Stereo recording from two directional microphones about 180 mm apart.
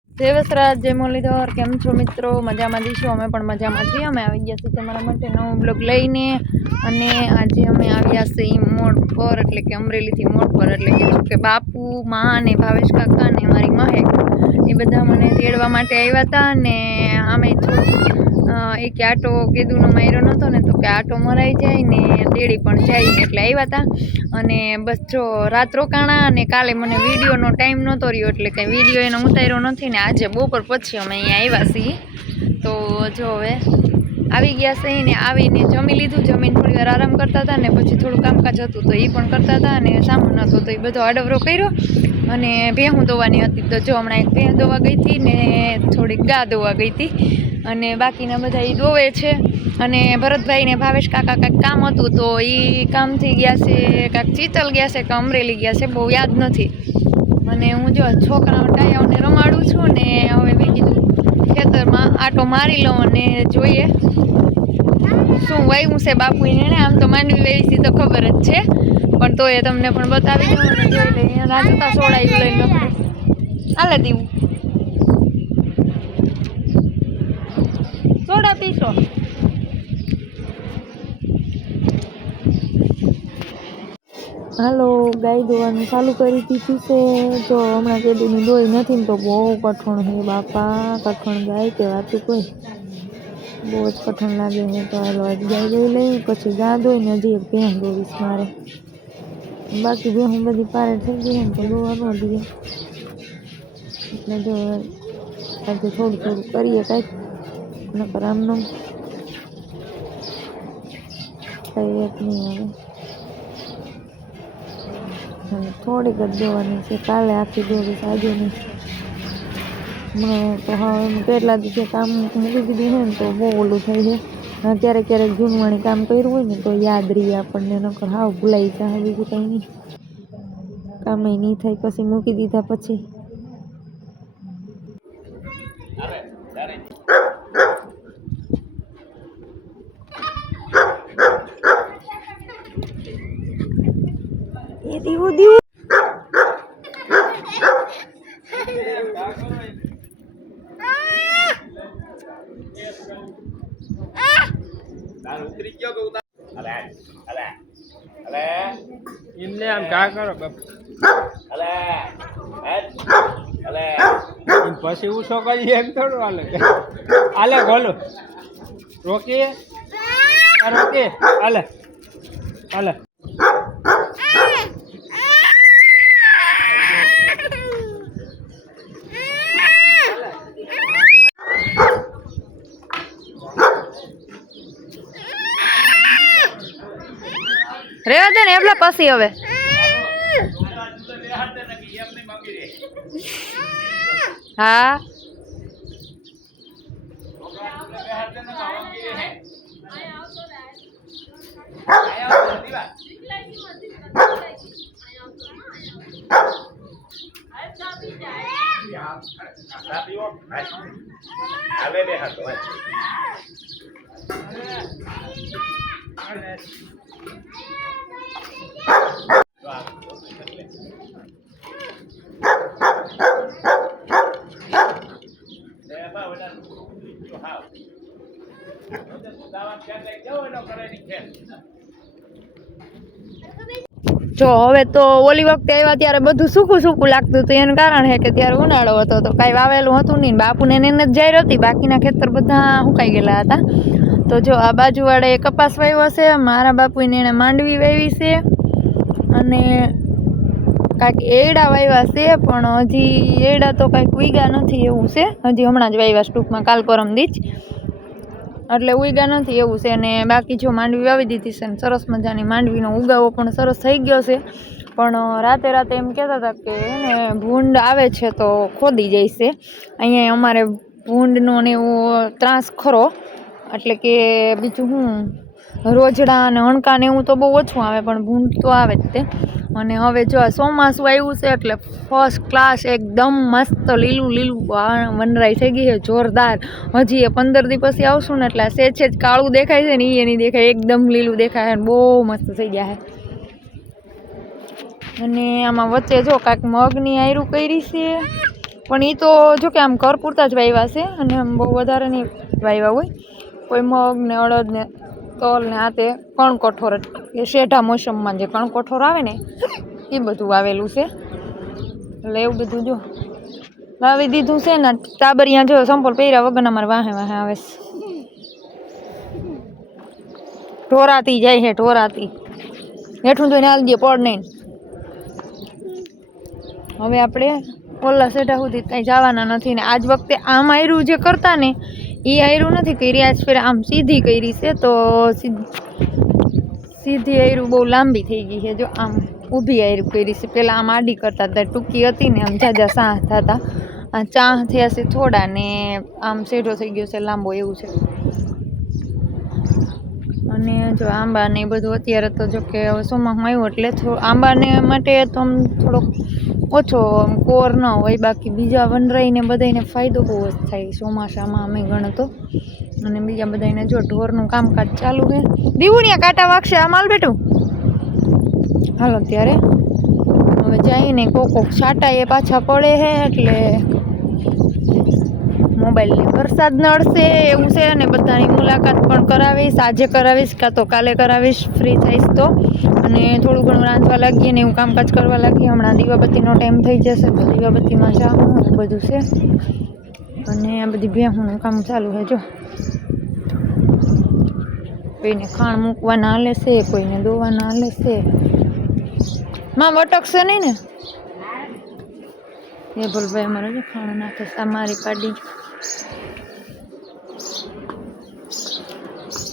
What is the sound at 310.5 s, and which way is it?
Speech, 10° left (ahead or behind).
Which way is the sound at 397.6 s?
10° left (ahead or behind).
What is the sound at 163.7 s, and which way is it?
Speech, 15° right (ahead or behind).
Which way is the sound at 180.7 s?
65° left (ahead or behind).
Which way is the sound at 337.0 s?
10° left (ahead or behind).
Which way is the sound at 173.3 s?
10° left (ahead or behind).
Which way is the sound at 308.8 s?
20° left (ahead or behind).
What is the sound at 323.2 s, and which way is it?
Speech, 5° left (ahead or behind).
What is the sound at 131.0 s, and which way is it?
A woman's voice, 20° right (ahead or behind).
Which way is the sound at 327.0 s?
30° left (ahead or behind).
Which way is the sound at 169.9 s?
65° left (ahead or behind).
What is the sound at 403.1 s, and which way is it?
Speech, 5° left (ahead or behind).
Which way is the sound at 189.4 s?
55° left (ahead or behind).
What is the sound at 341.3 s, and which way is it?
Speech, 15° left (ahead or behind).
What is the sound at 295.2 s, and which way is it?
Speech, 20° left (ahead or behind).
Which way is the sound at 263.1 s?
15° left (ahead or behind).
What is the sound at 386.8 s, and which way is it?
Speech, 15° left (ahead or behind).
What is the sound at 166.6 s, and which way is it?
Speech, centre (ahead or behind).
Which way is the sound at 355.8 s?
5° left (ahead or behind).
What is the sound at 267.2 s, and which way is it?
Speech, 20° left (ahead or behind).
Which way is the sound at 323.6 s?
25° left (ahead or behind).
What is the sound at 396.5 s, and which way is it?
A woman's voice, 20° left (ahead or behind).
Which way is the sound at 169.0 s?
25° right (ahead or behind).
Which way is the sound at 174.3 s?
25° left (ahead or behind).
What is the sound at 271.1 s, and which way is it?
Speech, 25° left (ahead or behind).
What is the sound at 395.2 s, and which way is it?
Speech, centre (ahead or behind).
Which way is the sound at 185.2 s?
55° left (ahead or behind).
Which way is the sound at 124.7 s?
20° right (ahead or behind).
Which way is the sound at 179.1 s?
60° left (ahead or behind).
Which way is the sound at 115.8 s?
20° right (ahead or behind).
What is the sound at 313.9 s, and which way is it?
Speech, 35° left (ahead or behind).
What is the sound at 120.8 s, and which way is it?
A woman's voice, 20° right (ahead or behind).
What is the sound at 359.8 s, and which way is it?
Speech, 20° left (ahead or behind).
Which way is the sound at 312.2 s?
10° left (ahead or behind).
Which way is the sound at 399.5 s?
30° left (ahead or behind).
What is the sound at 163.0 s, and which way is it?
Speech, 35° left (ahead or behind).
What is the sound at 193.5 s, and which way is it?
Baby cry, 55° left (ahead or behind).